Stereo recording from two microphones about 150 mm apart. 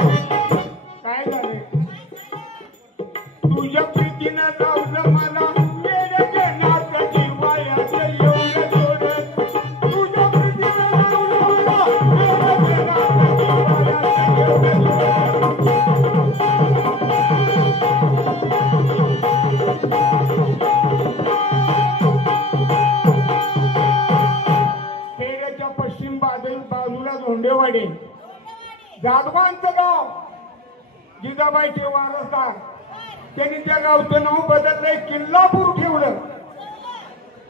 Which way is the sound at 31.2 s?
45° left (ahead or behind).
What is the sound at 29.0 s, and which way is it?
A man's voice, 45° left (ahead or behind).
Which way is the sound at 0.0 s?
45° left (ahead or behind).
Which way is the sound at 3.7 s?
45° left (ahead or behind).